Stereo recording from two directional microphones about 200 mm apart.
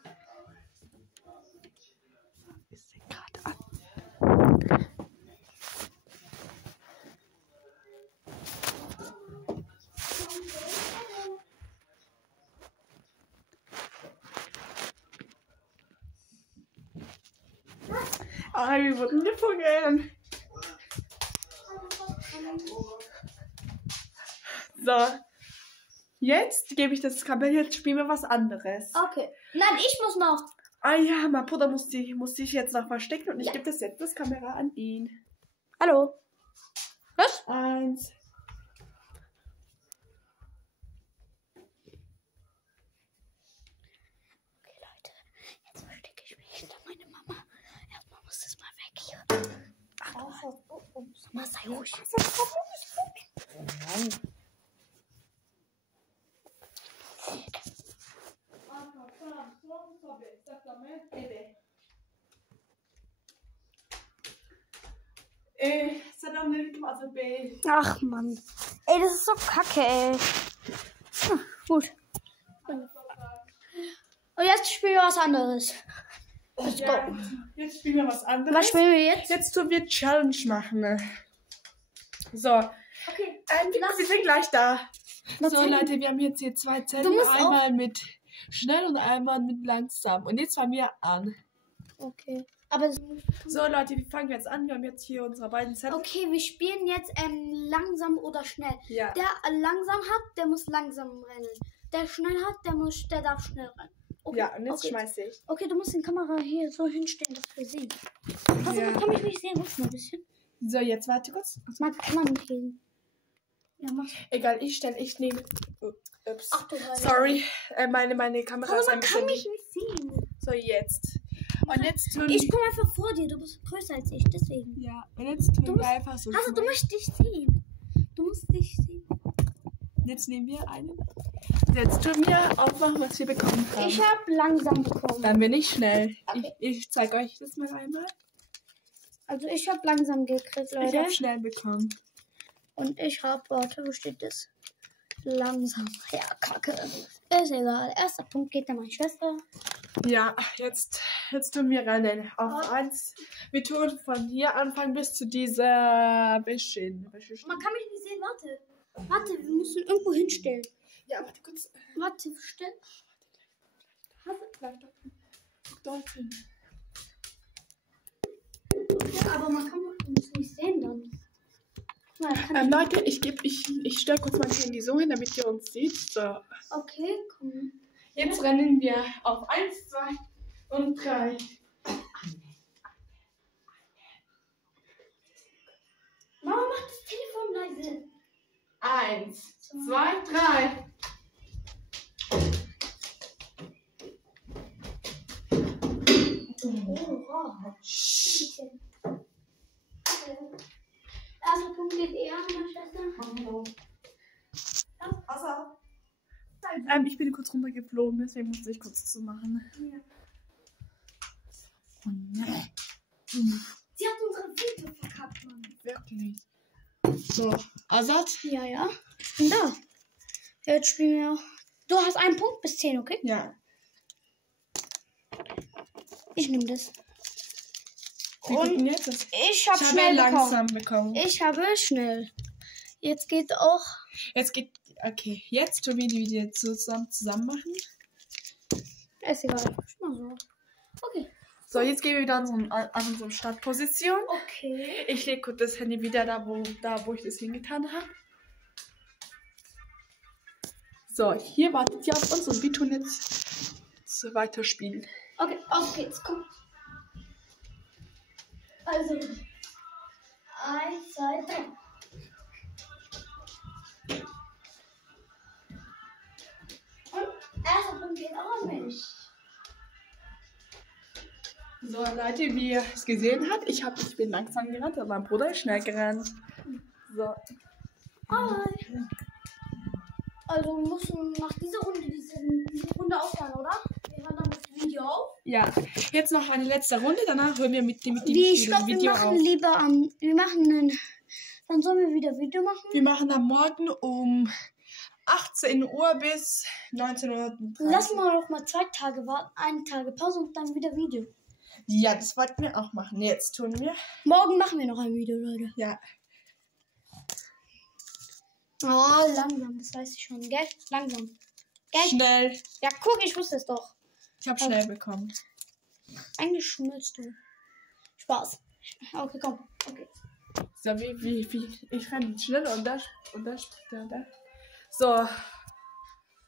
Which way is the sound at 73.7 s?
5° right (ahead or behind).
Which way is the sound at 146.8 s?
30° left (ahead or behind).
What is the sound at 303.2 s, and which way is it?
A woman's voice, 20° left (ahead or behind).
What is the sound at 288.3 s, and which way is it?
A woman's voice, 15° left (ahead or behind).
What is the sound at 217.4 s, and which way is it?
Speech, 40° left (ahead or behind).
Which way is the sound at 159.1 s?
20° right (ahead or behind).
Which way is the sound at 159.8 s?
35° right (ahead or behind).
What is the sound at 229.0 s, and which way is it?
Speech, 10° left (ahead or behind).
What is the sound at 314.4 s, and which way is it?
A woman's voice, 30° left (ahead or behind).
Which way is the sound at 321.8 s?
10° left (ahead or behind).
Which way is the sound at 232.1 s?
20° left (ahead or behind).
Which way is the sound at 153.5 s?
30° left (ahead or behind).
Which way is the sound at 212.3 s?
15° left (ahead or behind).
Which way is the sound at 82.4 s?
10° left (ahead or behind).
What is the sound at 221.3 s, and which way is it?
A woman's voice, 15° left (ahead or behind).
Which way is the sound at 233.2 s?
25° left (ahead or behind).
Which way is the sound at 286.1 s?
35° left (ahead or behind).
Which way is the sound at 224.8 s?
20° right (ahead or behind).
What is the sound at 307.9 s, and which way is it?
Music, 30° right (ahead or behind).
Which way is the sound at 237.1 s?
30° left (ahead or behind).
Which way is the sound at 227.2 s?
5° left (ahead or behind).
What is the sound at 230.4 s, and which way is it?
Speech, 20° left (ahead or behind).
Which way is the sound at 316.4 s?
10° left (ahead or behind).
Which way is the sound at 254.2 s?
5° left (ahead or behind).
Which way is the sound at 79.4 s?
10° right (ahead or behind).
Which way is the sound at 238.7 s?
15° right (ahead or behind).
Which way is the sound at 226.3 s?
10° left (ahead or behind).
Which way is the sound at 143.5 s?
15° left (ahead or behind).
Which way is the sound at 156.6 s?
15° left (ahead or behind).